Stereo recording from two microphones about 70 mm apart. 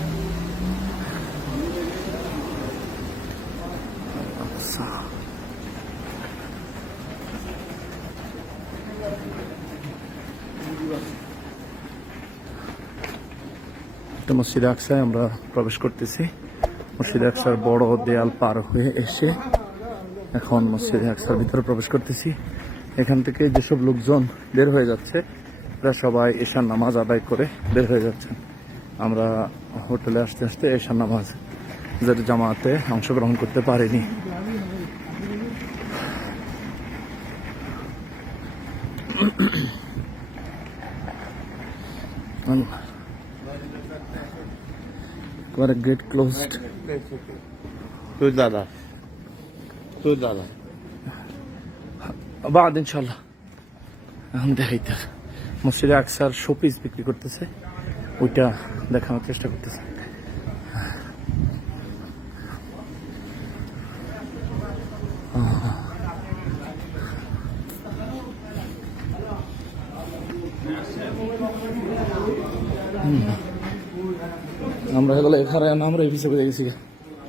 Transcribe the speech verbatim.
মসজিদে আকসায় আমরা প্রবেশ করতেছি। মসজিদে আকসার বড় দেয়াল পার হয়ে এসে এখন মসজিদে আকসার ভিতরে প্রবেশ করতেছি। এখান থেকে যেসব লোকজন বের হয়ে যাচ্ছে এরা সবাই এশার নামাজ আদায় করে বের হয়ে যাচ্ছেন। আমরা হোটেলে আসতে আসতে এশার নামাজ জামাতে অংশগ্রহণ করতে পারিনি। Gate closed. তুই দাদা তুই দাদা বাদ ইনশাল্লাহ। এখন দেখাইতে মসজিদে আকসার শোপিস বিক্রি করতেছে, ওইটা দেখানোর চেষ্টা করতেছে। আমরা এগুলো এখানে আমরা এই পিছিয়ে গেছি।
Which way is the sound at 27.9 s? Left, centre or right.
Left.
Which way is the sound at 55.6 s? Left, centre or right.
Left.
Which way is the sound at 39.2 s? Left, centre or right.
Left.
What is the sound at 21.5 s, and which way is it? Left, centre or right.
Speech, left.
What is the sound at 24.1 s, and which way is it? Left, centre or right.
Speech, left.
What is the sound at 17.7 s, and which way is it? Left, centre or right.
Speech, centre.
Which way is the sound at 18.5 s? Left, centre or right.
Left.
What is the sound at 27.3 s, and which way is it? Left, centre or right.
Speech, left.